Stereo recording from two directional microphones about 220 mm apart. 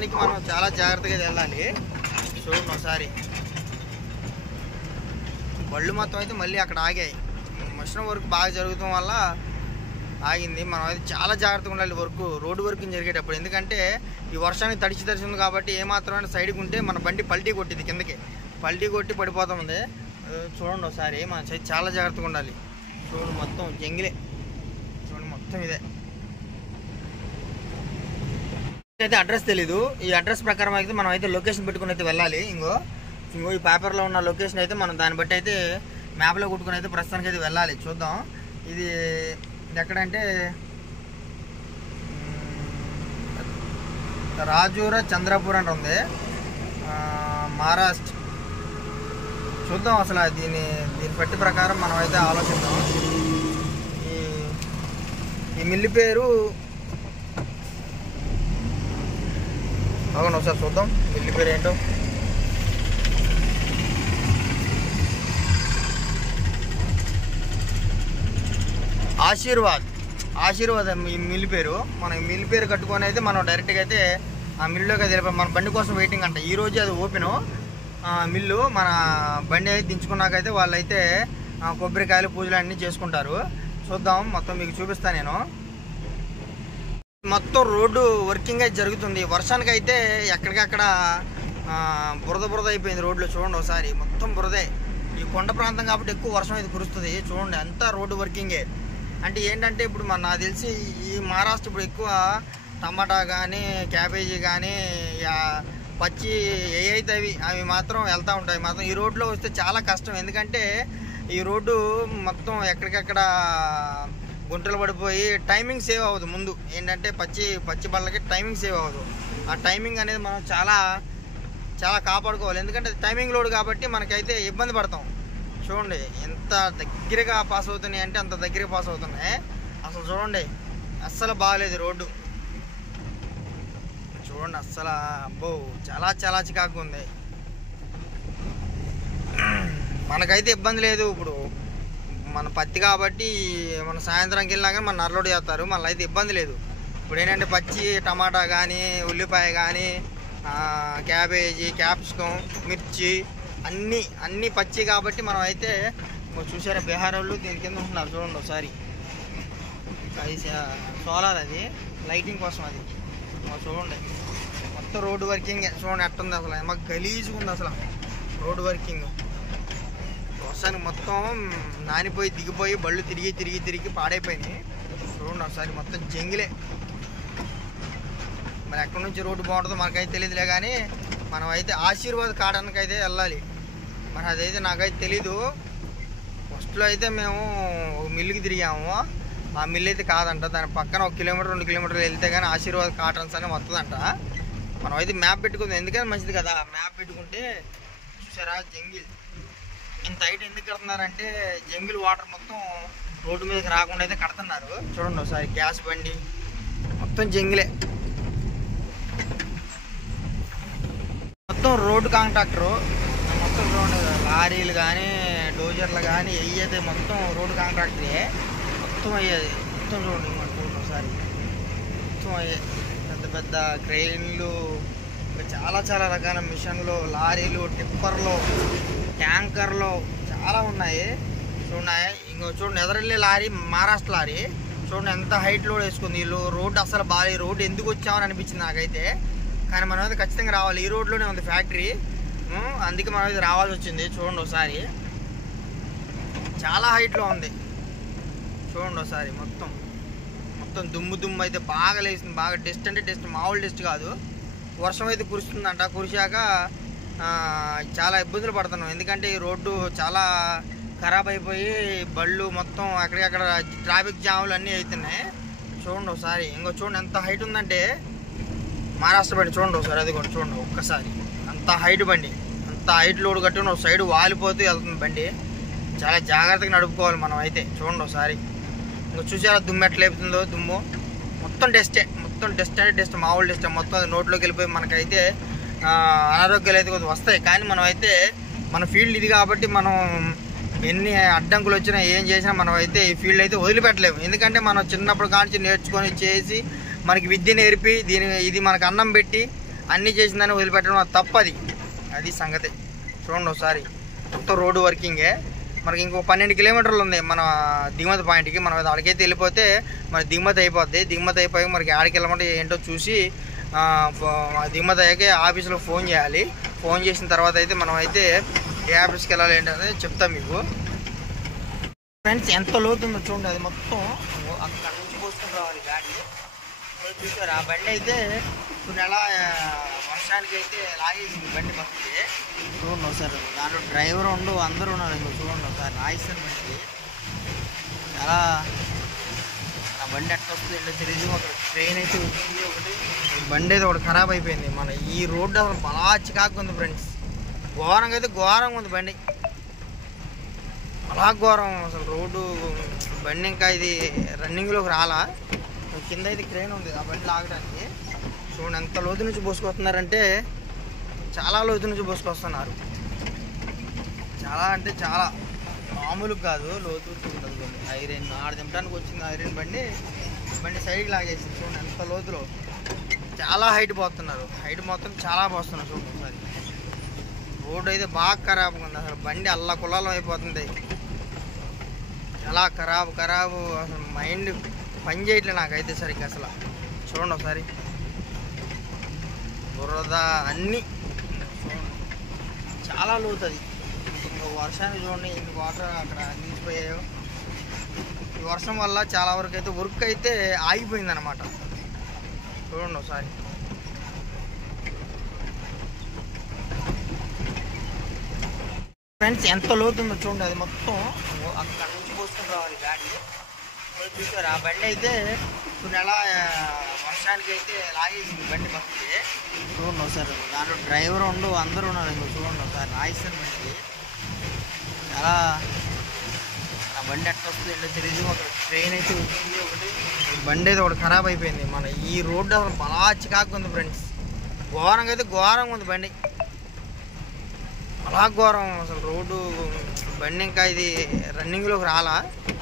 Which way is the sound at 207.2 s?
5° right (ahead or behind).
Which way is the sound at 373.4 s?
5° right (ahead or behind).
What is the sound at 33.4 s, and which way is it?
Speech, 15° left (ahead or behind).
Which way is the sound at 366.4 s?
10° right (ahead or behind).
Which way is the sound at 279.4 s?
5° right (ahead or behind).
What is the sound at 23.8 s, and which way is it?
Speech, 5° right (ahead or behind).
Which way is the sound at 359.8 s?
20° right (ahead or behind).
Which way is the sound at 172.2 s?
Centre (ahead or behind).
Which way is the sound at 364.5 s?
15° right (ahead or behind).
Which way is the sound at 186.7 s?
5° right (ahead or behind).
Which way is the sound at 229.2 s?
10° right (ahead or behind).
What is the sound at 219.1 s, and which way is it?
Speech, 5° right (ahead or behind).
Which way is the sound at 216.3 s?
5° right (ahead or behind).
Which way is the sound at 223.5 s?
10° right (ahead or behind).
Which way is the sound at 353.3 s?
5° right (ahead or behind).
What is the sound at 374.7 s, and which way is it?
Speech, 10° right (ahead or behind).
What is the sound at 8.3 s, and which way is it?
Speech, 5° right (ahead or behind).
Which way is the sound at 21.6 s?
5° right (ahead or behind).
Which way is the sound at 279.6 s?
5° right (ahead or behind).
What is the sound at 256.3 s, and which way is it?
Speech, 5° right (ahead or behind).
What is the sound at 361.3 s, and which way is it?
A man's voice, 5° right (ahead or behind).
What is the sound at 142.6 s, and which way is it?
Speech, 5° right (ahead or behind).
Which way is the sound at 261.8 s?
5° right (ahead or behind).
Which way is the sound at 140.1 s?
5° right (ahead or behind).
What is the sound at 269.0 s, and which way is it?
Speech, 5° right (ahead or behind).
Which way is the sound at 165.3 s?
15° right (ahead or behind).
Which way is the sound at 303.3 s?
10° right (ahead or behind).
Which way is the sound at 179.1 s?
5° right (ahead or behind).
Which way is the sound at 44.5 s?
5° right (ahead or behind).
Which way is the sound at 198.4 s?
5° right (ahead or behind).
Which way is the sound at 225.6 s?
5° right (ahead or behind).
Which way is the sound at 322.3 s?
5° right (ahead or behind).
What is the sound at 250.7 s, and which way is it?
Speech, 5° right (ahead or behind).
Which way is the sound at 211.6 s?
5° right (ahead or behind).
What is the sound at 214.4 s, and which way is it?
Speech, 5° right (ahead or behind).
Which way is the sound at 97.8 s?
5° right (ahead or behind).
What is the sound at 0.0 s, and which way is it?
Speech, 5° right (ahead or behind).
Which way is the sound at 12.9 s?
5° right (ahead or behind).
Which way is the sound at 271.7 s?
5° right (ahead or behind).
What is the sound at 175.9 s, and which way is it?
Speech, centre (ahead or behind).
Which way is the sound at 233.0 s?
5° right (ahead or behind).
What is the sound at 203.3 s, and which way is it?
Speech, 5° right (ahead or behind).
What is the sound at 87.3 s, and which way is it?
Speech, 5° right (ahead or behind).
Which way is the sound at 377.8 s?
10° right (ahead or behind).